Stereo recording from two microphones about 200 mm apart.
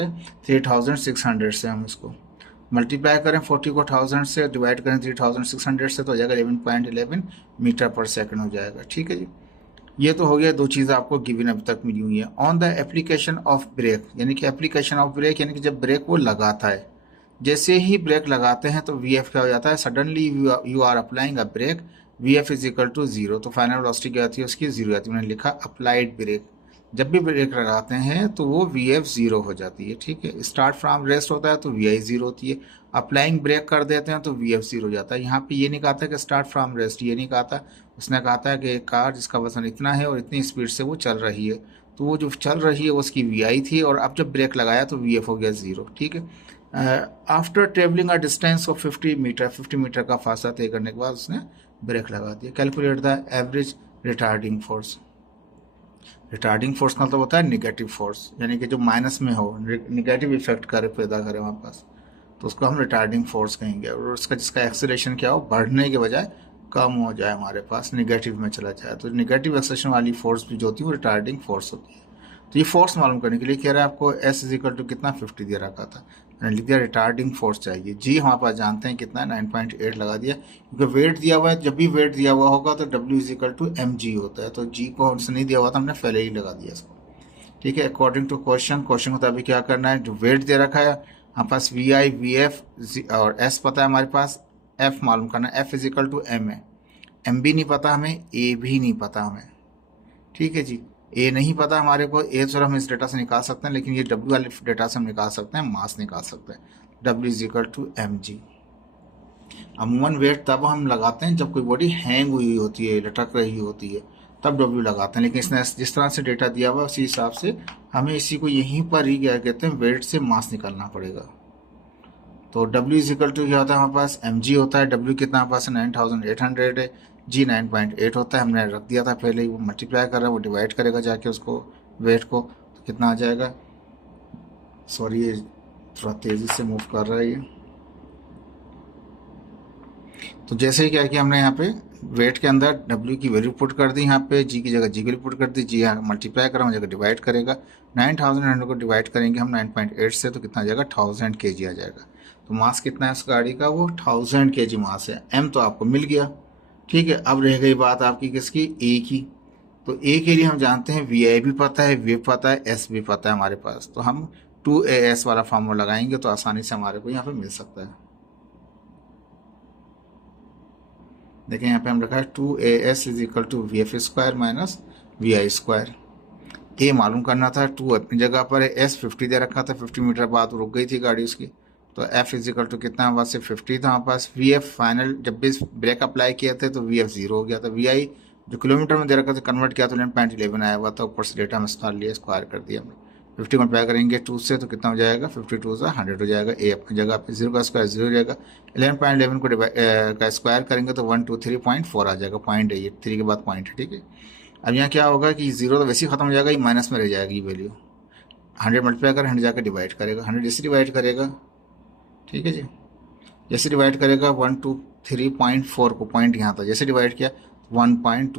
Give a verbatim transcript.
Three thousand six hundred से हम इसको मल्टीप्लाई करें, फोर्टी को थाउजेंड से डिवाइड करें थ्री थाउजेंड सिक्स हंड्रेड से तो हो जाएगा इलेवन पॉइंट इलेवन मीटर पर सेकंड हो जाएगा। ठीक है जी, ये तो हो गया दो चीज़ें आपको गिवन अभी तक मिली हुई है। On the application of break, यानी कि एप्लीकेशन ऑफ ब्रेक यानी कि जब ब्रेक वो लगाता है, जैसे ही ब्रेक लगाते हैं तो वी एफ क्या हो जाता है, suddenly you are applying a break, V F is equal to zero, तो फाइनल वेलोसिटी क्या आती है उसकी जीरो आती है। मैंने लिखा अप्लाइड ब्रेक, जब भी ब्रेक लगाते हैं तो वो वी एफ जीरो हो जाती है। ठीक है, स्टार्ट फ्रॉम रेस्ट होता है तो वी आई जीरो होती है, अप्लाइंग ब्रेक कर देते हैं तो वी एफ जीरो हो जाता है। यहाँ पे ये नहीं कहा था कि स्टार्ट फ्रॉम रेस्ट, ये नहीं कहा था, उसने कहा था कि एक कार जिसका वजन इतना है और इतनी स्पीड से वो चल रही है, तो वो जो चल रही है उसकी वी आई थी और अब जब ब्रेक लगाया तो वी एफ हो गया ज़ीरो। ठीक है, after travelling a distance of fifty metre, fifty metre का फासला तय करने के बाद उसने ब्रेक लगा दिया। Calculate the average retarding force. Retarding force का मतलब होता है निगेटिव फोर्स, यानी कि जो माइनस में हो, निगेटिव इफेक्ट करे, पैदा करे वहाँ पास, तो उसको हम रिटार्डिंग फोर्स कहेंगे। और उसका जिसका एक्सेलरेशन क्या हो, बढ़ने के बजाय कम हो जाए, हमारे पास निगेटिव में चला जाए, तो निगेटिव एक्सेलरेशन वाली फोर्स भी जो होती है वो रिटार्डिंग फोर्स होती है। तो ये फोर्स मालूम करने के लिए कह रहा है आपको एस इज इक्वल टू कितना फिफ्टी दे रखा था, मैंने लिख दिया रिटार्डिंग फोर्स चाहिए। जी हमारे पास जानते हैं कितना है, नाइन पॉइंट एट लगा दिया, क्योंकि वेट दिया हुआ है, जब भी वेट दिया हुआ होगा तो W is equal to M G होता है, तो जी को हमसे नहीं दिया हुआ था, हमने पहले ही लगा दिया इसको। ठीक है, अकॉर्डिंग टू क्वेश्चन, क्वेश्चन को अभी क्या करना है, जो वेट दे रखा है हमारे पास वी आई वी एफ और एस पता है हमारे पास, एफ मालूम करना है, F is equal to M है, एम भी नहीं पता हमें, ए भी नहीं पता हमें। ठीक है जी, ए नहीं पता हमारे को, ए तो हम इस डेटा से निकाल सकते हैं, लेकिन ये डब्ल्यू वाले डेटा से हम निकाल सकते हैं, मास निकाल सकते हैं, W is equal to M G. अमूमन वेट तब हम लगाते हैं जब कोई बॉडी हैंग हुई होती है, लटक रही होती है, तब डब्ल्यू लगाते हैं, लेकिन इसने जिस तरह से डेटा दिया हुआ उसी हिसाब से हमें इसी को यहीं पर ही क्या कहते हैं, वेट से मास निकालना पड़ेगा। तो डब्ल्यू इज इक्वल टू क्या होता है हमारे पास, एम जी होता है, डब्ल्यू कितना हमारे पास नाइन थाउजेंड एट हंड्रेड है, जी नाइन पॉइंट एट होता है, हमने रख दिया था पहले ही, वो मल्टीप्लाई कर रहा है, वो डिवाइड करेगा जाके उसको वेट को, तो कितना आ जाएगा, सॉरी ये थोड़ा तेज़ी से मूव कर रहा है ये, तो जैसे ही क्या किया हमने यहाँ पे वेट के अंदर डब्ल्यू की वैल्यू पुट कर दी, यहाँ पे जी की जगह जी की वैल्यू पुट कर दी, जी यहाँ मल्टीप्लाई करा जगह डिवाइड करेगा, नाइन थाउजेंड हंड्रेड को डिवाइड करेंगे हम नाइन पॉइंट एट से, तो कितना आ जाएगा, थाउजेंड के जी आ जाएगा। तो मास कितना है उस गाड़ी का, वो थाउजेंड के जी मास है। एम तो आपको मिल गया। ठीक है, अब रह गई बात आपकी किसकी, ए की। तो ए के लिए हम जानते हैं वी आई भी पता है, वी पता है, एस भी पता है हमारे पास, तो हम टू ए एस वाला फॉर्मूला लगाएंगे तो आसानी से हमारे को यहाँ पे मिल सकता है। देखें यहाँ पे हम रखा है to A S is equal to V F square minus we I square. ए मालूम करना था, टू अपनी जगह पर है, एस फिफ्टी दे रखा था, फिफ्टी मीटर बाद रुक गई थी गाड़ी उसकी, तो एफ इज इक्वल टू कितना हमारे पास फिफ्टी था हमारे पास, वी एफ फाइनल जब भी ब्रेक अप्लाई किए थे तो वी एफ जीरो हो गया था, वी आई जो किलोमीटर में दे रखा था कन्वर्ट किया तो इलेवन पॉइंट इलेवन आया हुआ था, ऊपर से डेटा में सुधार लिया, स्क्वायर कर दिया हमने, फिफ्टी मल्टीप्लाई करेंगे टू से तो कितना हो जाएगा, फिफ्टी टू से हंड्रेड हो जाएगा, ए अपनी जगह पे जीरो का स्क्वायर जीरो हो जाएगा, इलेवन पॉइंट इलेवन को का स्क्वायर करेंगे तो one two three point four आ जाएगा, पॉइंट है ये, थ्री के बाद पॉइंट है। ठीक है, अब यहाँ क्या होगा कि जीरो तो वैसे ही खत्म हो जाएगा, ये माइनस में रह जाएगी ये वैल्यू, हंड्रेड मल्टीप्लाई कर हंड्रेड जाकर डिवाइड करेगा, हंड्रेड जैसे डिवाइड करेगा, ठीक है जी, जैसे डिवाइड करेगा one two three point four को, पॉइंट यहाँ था, जैसे डिवाइड किया वन पॉइंट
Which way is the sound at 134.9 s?
40° right (ahead or behind).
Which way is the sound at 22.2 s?
45° right (ahead or behind).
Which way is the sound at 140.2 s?
45° right (ahead or behind).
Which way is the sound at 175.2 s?
35° right (ahead or behind).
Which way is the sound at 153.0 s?
55° right (ahead or behind).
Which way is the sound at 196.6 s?
40° right (ahead or behind).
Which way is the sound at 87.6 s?
40° right (ahead or behind).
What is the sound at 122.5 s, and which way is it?
Speech, 40° right (ahead or behind).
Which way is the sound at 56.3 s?
45° right (ahead or behind).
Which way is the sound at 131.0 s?
45° right (ahead or behind).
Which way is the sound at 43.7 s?
45° right (ahead or behind).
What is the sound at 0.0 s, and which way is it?
Speech, 40° right (ahead or behind).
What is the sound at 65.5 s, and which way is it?
Speech, 45° right (ahead or behind).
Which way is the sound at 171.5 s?
40° right (ahead or behind).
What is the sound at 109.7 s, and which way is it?
A man's voice, 40° right (ahead or behind).